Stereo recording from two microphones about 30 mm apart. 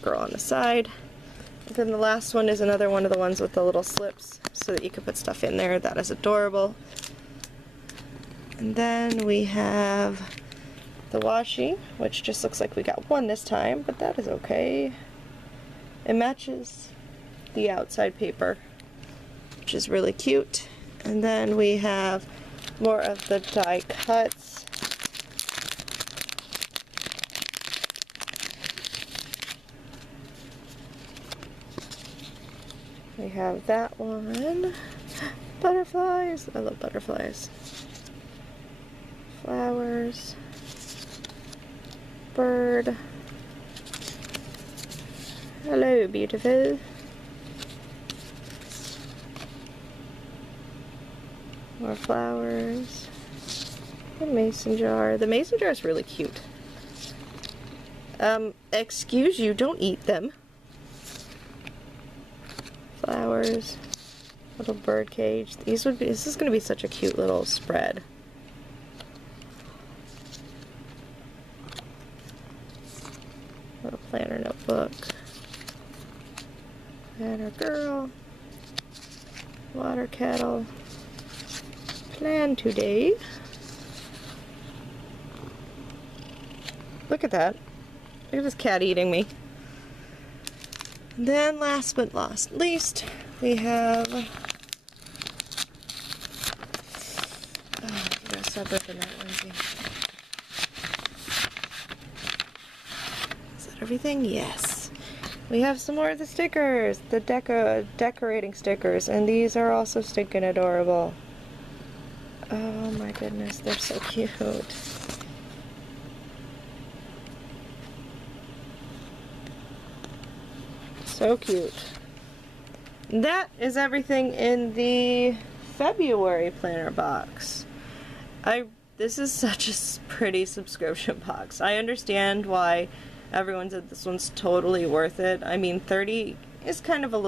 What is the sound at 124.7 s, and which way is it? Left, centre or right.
Speech, left.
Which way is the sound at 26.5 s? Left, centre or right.
Centre.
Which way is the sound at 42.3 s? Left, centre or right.
Centre.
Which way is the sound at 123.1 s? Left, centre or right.
Centre.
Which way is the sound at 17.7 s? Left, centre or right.
Centre.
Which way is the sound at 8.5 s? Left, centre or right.
Centre.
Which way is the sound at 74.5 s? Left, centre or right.
Centre.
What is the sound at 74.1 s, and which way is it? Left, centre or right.
Speech, centre.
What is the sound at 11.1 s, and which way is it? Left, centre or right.
Speech, centre.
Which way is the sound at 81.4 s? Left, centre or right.
Centre.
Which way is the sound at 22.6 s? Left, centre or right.
Centre.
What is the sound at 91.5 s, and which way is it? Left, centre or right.
Speech, centre.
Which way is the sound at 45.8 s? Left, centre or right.
Centre.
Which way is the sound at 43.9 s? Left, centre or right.
Centre.